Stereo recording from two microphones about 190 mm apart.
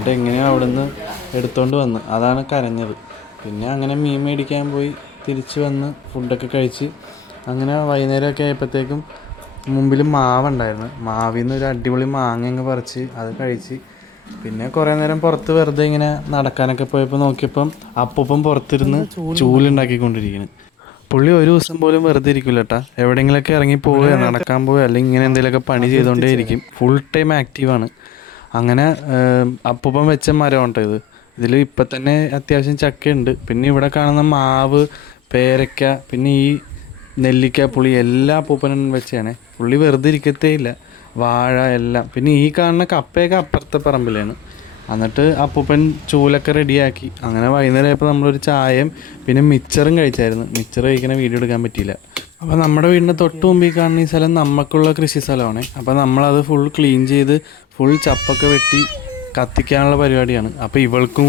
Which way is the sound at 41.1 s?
50° left (ahead or behind).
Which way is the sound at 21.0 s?
50° left (ahead or behind).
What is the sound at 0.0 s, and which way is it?
A man's voice, 40° left (ahead or behind).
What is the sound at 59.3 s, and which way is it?
A man's voice, 50° left (ahead or behind).